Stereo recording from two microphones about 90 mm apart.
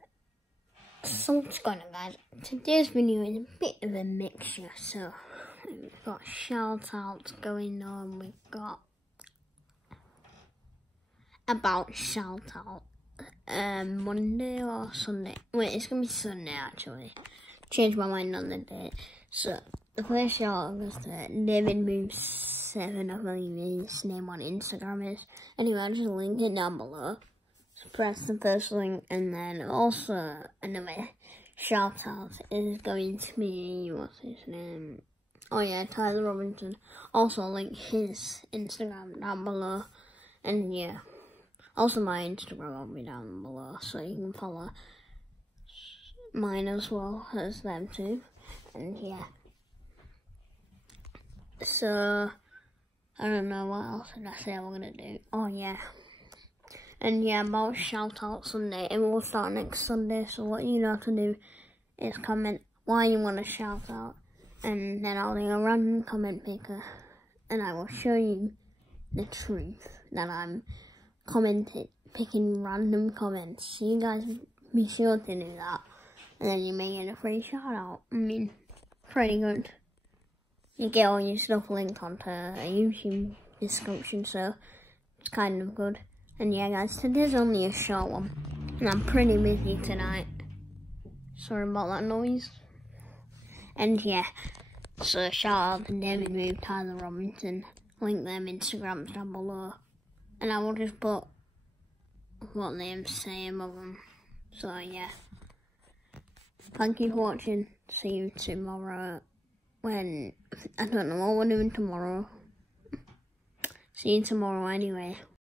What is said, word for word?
So what's going on, guys? Today's video is a bit of a mixture. So we've got shout outs going on, we've got about shout out um Monday or Sunday. Wait, it's gonna be Sunday actually. Changed my mind on the date. So the first shout out was to David Moves seven, I believe his name on Instagram is. Anyway, I'll just link it down below. So press the first link, and then also another shout out is going to be, what's his name? Oh yeah, Tyler Robinson. Also link his Instagram down below. And yeah, also my Instagram will be down below, so you can follow mine as well as them too. And yeah, so I don't know what else did I say we're gonna do. Oh yeah, and yeah, about shout out Sunday, it will start next Sunday. So what you know to do is comment why you want to shout out, and then I'll do a random comment picker, and I will show you the truth that I'm commenting, picking random comments. So you guys be sure to do that, and then you may get a free shout out. I mean, pretty good. You get all your stuff linked onto a YouTube description, so it's kind of good. And yeah, guys, today's only a short one, and I'm pretty busy tonight. Sorry about that noise. And yeah, so shout out to David Move, Tyler Robinson. Link them Instagrams down below, and I will just put what they say above them. So yeah, thank you for watching. See you tomorrow. When I don't know what we're doing tomorrow. See you tomorrow anyway.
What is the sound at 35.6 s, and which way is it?
Speech, 40° right (ahead or behind).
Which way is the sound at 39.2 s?
Centre (ahead or behind).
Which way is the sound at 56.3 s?
40° right (ahead or behind).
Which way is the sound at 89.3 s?
30° right (ahead or behind).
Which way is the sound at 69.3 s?
40° right (ahead or behind).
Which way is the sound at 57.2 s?
25° right (ahead or behind).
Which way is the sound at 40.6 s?
15° right (ahead or behind).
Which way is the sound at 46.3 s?
5° right (ahead or behind).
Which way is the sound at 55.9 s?
65° right (ahead or behind).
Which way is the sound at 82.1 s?
20° right (ahead or behind).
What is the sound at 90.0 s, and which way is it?
A woman's voice, 5° right (ahead or behind).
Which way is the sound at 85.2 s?
20° right (ahead or behind).